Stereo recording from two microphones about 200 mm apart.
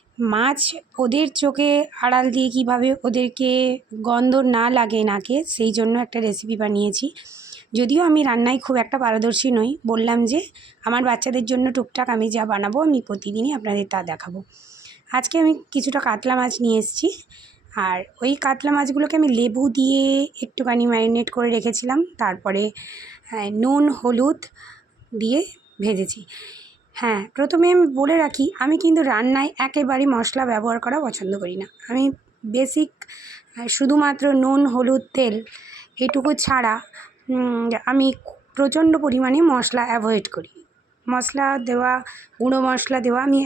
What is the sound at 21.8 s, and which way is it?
A woman's voice, 15° right (ahead or behind).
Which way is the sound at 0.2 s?
25° right (ahead or behind).